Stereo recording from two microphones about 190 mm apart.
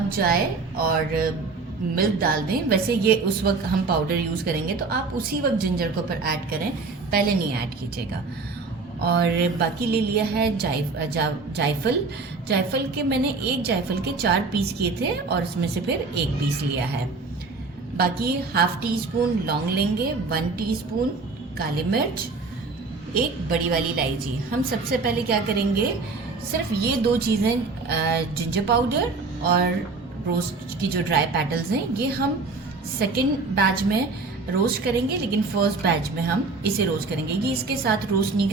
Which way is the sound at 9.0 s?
60° right (ahead or behind).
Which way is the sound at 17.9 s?
55° right (ahead or behind).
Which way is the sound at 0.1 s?
50° right (ahead or behind).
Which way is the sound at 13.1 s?
60° right (ahead or behind).